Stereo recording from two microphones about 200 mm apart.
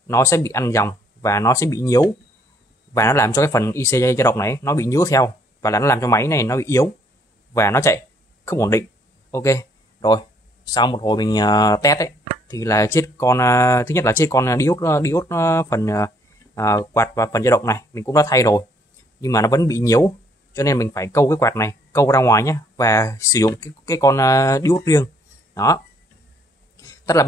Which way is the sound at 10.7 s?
20° left (ahead or behind).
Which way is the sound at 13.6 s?
15° left (ahead or behind).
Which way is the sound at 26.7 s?
15° left (ahead or behind).